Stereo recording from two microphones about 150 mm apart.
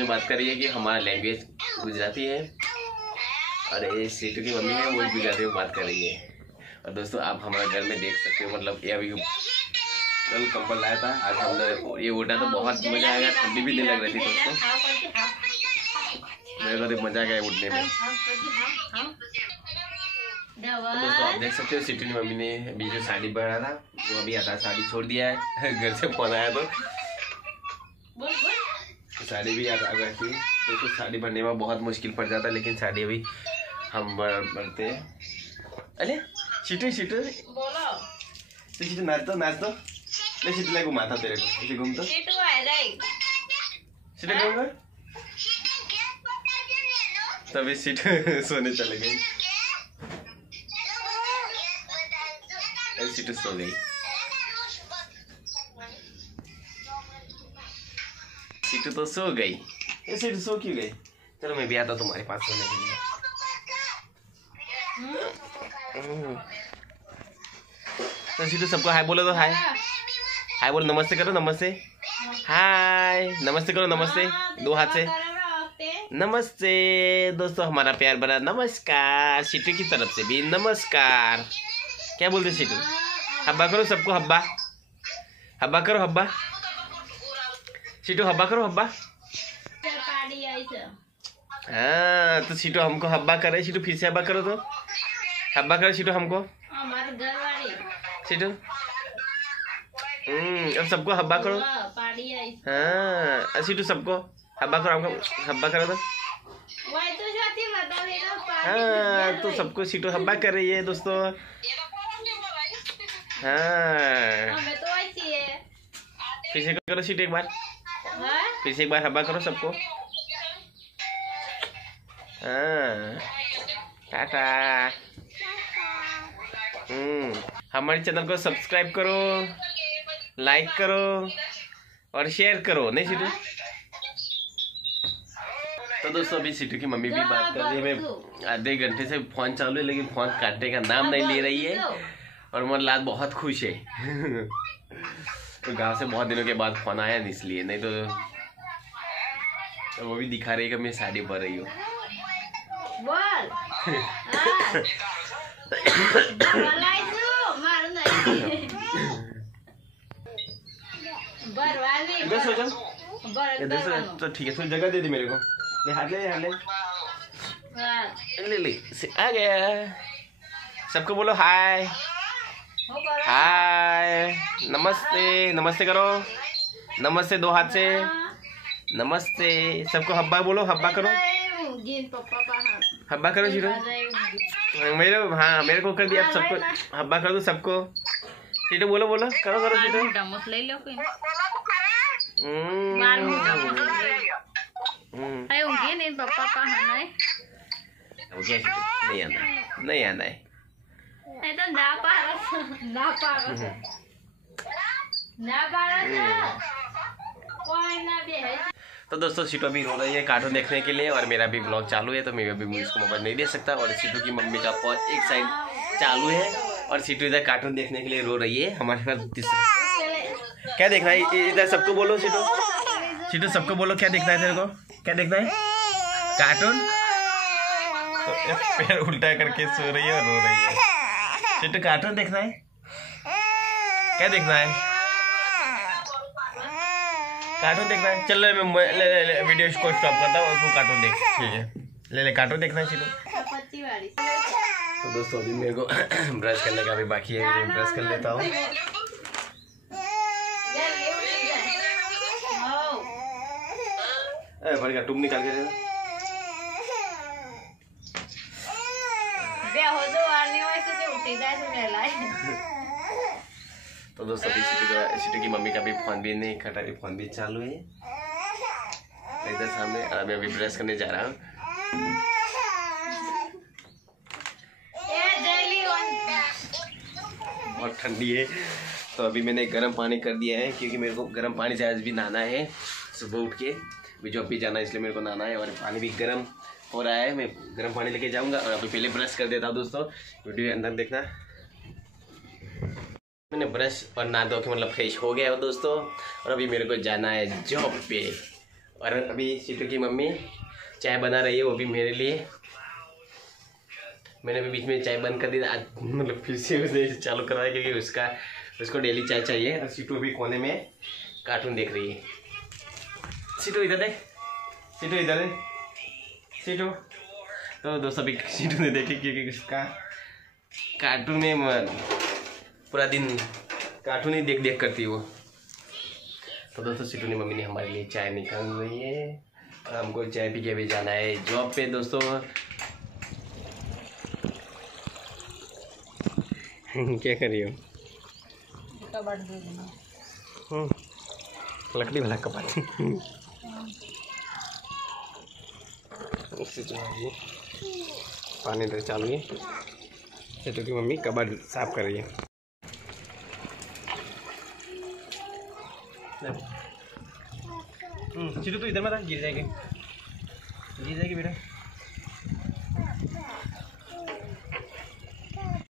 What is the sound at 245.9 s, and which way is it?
Speech, 5° left (ahead or behind).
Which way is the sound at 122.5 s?
25° left (ahead or behind).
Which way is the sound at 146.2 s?
5° left (ahead or behind).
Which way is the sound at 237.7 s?
10° right (ahead or behind).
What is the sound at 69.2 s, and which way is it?
Speech, 25° left (ahead or behind).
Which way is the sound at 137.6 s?
10° left (ahead or behind).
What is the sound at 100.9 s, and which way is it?
Speech, 20° left (ahead or behind).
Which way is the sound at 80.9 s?
30° left (ahead or behind).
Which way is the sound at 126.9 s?
20° left (ahead or behind).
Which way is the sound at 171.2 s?
20° right (ahead or behind).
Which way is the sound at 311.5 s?
5° right (ahead or behind).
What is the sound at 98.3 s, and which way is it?
Speech, 20° left (ahead or behind).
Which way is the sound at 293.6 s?
Centre (ahead or behind).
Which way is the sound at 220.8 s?
5° left (ahead or behind).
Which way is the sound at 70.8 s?
25° left (ahead or behind).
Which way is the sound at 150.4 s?
Centre (ahead or behind).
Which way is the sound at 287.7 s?
5° left (ahead or behind).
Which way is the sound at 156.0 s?
10° left (ahead or behind).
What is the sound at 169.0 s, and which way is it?
A woman's voice, 40° left (ahead or behind).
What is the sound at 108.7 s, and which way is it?
Speech, 25° left (ahead or behind).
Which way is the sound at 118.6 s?
30° left (ahead or behind).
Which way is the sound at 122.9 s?
15° left (ahead or behind).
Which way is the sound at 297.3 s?
Centre (ahead or behind).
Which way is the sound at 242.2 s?
5° right (ahead or behind).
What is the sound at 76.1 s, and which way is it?
Speech, 25° left (ahead or behind).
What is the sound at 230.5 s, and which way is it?
Speech, 15° left (ahead or behind).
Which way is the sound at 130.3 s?
25° left (ahead or behind).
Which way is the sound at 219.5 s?
20° left (ahead or behind).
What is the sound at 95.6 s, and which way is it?
Speech, 30° left (ahead or behind).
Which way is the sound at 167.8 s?
90° left.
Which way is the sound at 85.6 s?
30° left (ahead or behind).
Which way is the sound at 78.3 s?
30° left (ahead or behind).